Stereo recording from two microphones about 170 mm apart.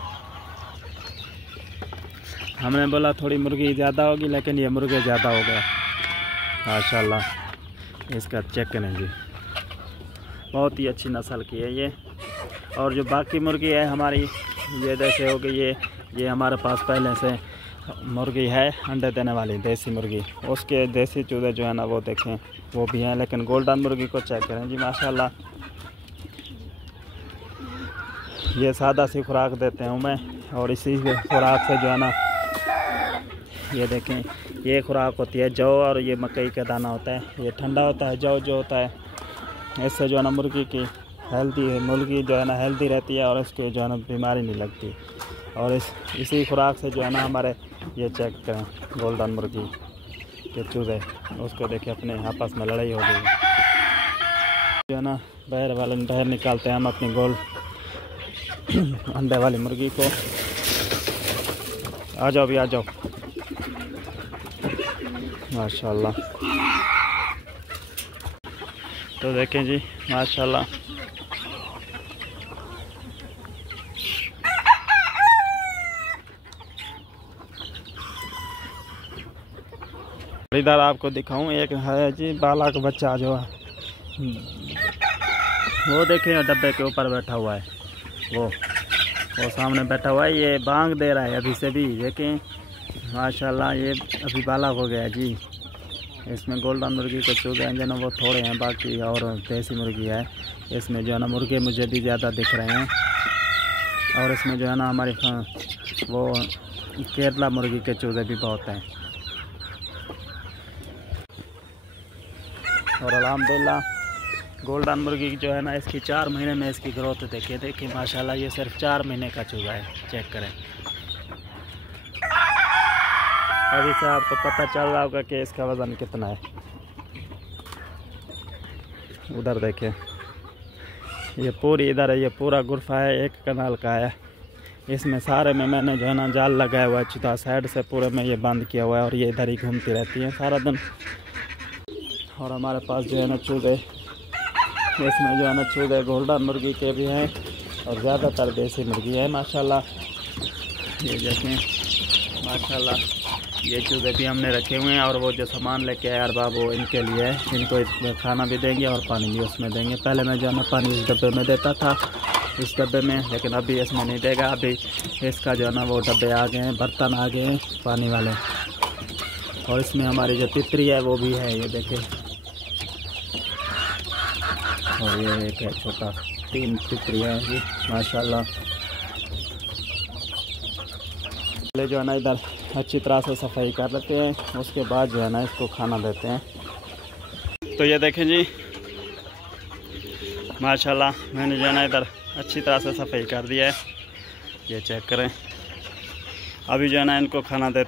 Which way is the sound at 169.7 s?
30° right (ahead or behind).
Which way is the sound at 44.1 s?
35° right (ahead or behind).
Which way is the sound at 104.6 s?
25° right (ahead or behind).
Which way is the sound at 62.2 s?
15° right (ahead or behind).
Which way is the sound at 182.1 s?
30° right (ahead or behind).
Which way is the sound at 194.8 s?
5° right (ahead or behind).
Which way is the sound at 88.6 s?
60° right (ahead or behind).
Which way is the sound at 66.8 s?
15° right (ahead or behind).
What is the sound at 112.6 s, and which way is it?
Chicken, 90° right.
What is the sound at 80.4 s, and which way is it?
Speech, 10° right (ahead or behind).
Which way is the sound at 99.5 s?
20° right (ahead or behind).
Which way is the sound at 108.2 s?
10° right (ahead or behind).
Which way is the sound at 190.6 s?
Centre (ahead or behind).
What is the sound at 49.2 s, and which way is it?
Speech, 15° right (ahead or behind).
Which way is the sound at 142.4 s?
15° right (ahead or behind).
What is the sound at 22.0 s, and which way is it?
Speech, 15° right (ahead or behind).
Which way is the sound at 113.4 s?
90° right.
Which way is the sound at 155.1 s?
15° right (ahead or behind).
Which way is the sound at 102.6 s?
90° right.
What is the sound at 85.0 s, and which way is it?
Chicken, 70° right (ahead or behind).